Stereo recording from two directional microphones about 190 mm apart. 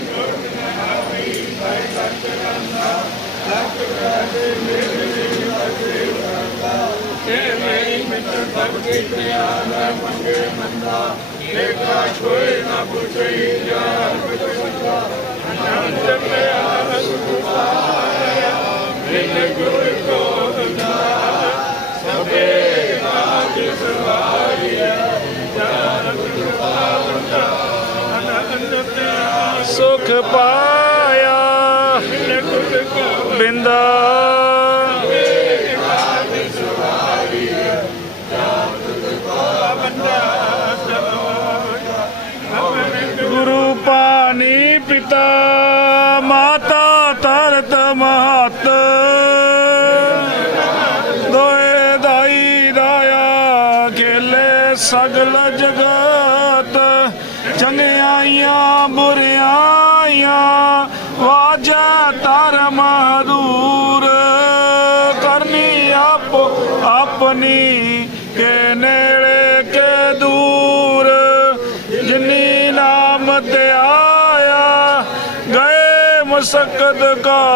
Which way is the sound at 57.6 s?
20° left (ahead or behind).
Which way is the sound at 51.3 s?
20° left (ahead or behind).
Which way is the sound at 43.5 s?
10° left (ahead or behind).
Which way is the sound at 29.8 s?
20° left (ahead or behind).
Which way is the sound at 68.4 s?
25° left (ahead or behind).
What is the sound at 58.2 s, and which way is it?
Music, 20° left (ahead or behind).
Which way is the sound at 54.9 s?
25° left (ahead or behind).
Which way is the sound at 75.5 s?
15° left (ahead or behind).